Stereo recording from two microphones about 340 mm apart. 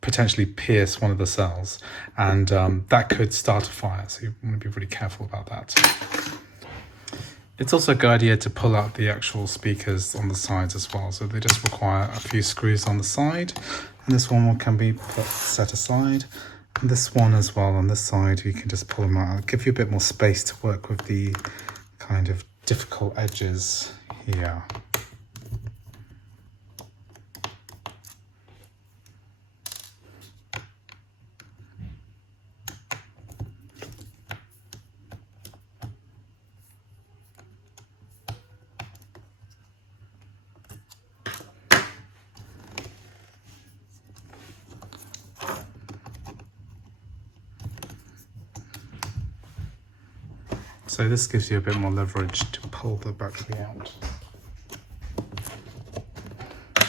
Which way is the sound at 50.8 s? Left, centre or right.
Centre.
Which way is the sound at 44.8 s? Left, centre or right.
Centre.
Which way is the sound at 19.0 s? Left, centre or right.
Centre.